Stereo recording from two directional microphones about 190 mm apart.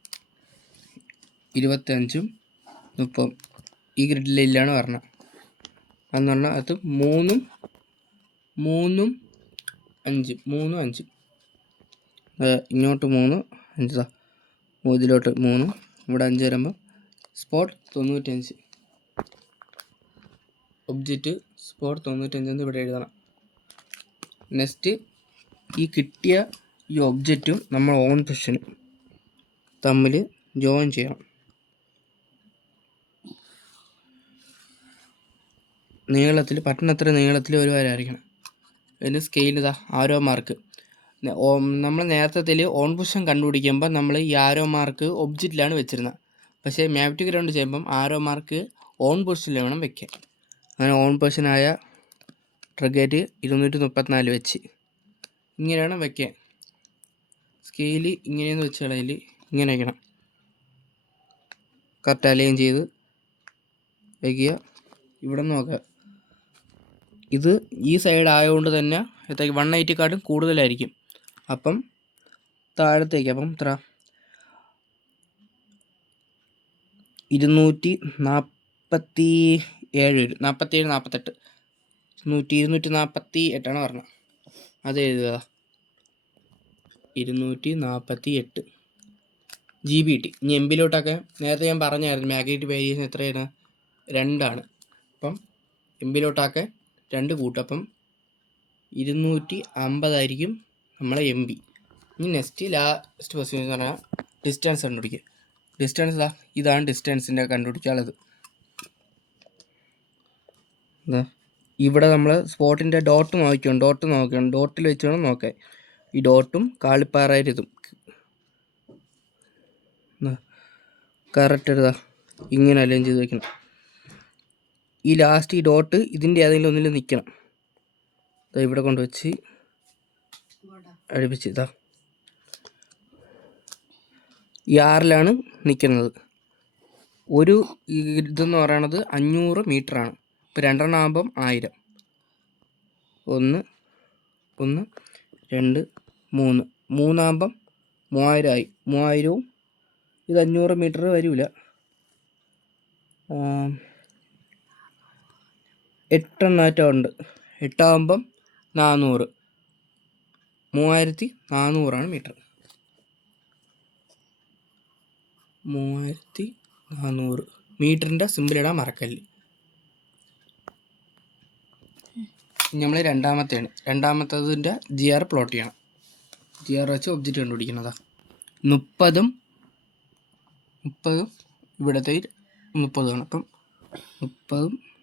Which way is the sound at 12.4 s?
50° left (ahead or behind).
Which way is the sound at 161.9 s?
50° left (ahead or behind).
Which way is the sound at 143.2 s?
60° left (ahead or behind).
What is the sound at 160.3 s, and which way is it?
Speech, 45° left (ahead or behind).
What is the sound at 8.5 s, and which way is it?
Speech, 45° left (ahead or behind).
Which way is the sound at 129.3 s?
55° left (ahead or behind).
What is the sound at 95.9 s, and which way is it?
Speech, 40° left (ahead or behind).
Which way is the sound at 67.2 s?
40° left (ahead or behind).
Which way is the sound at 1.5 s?
60° left (ahead or behind).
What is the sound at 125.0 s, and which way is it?
Speech, 55° left (ahead or behind).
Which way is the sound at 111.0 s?
65° left (ahead or behind).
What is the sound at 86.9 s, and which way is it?
Speech, 40° left (ahead or behind).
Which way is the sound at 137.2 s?
55° left (ahead or behind).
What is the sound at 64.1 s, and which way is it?
Speech, 45° left (ahead or behind).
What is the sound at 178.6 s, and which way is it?
Speech, 55° left (ahead or behind).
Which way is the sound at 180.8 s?
50° left (ahead or behind).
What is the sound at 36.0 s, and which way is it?
Speech, 60° left (ahead or behind).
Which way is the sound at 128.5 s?
55° left (ahead or behind).